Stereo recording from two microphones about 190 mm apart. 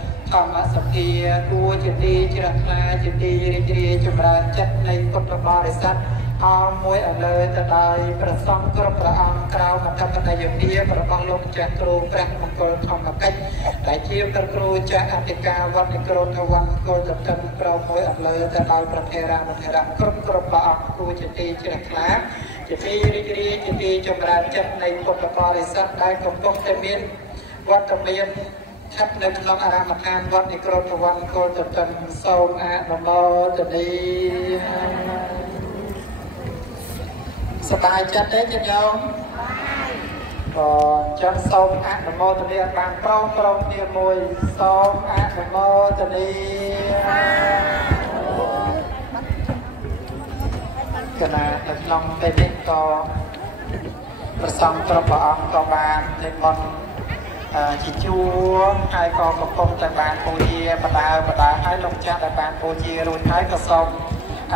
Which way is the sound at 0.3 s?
55° left (ahead or behind).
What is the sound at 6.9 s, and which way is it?
Speech, 55° left (ahead or behind).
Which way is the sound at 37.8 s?
45° left (ahead or behind).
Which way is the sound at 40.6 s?
25° left (ahead or behind).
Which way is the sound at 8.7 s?
60° left (ahead or behind).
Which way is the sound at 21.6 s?
65° left (ahead or behind).